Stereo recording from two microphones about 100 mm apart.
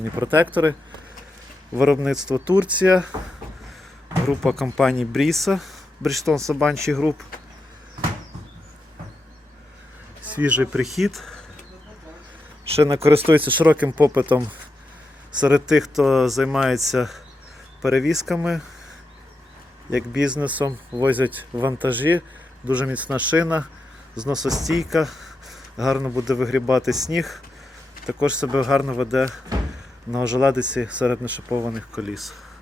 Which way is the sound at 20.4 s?
15° right (ahead or behind).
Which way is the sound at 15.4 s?
10° right (ahead or behind).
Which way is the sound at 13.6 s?
15° right (ahead or behind).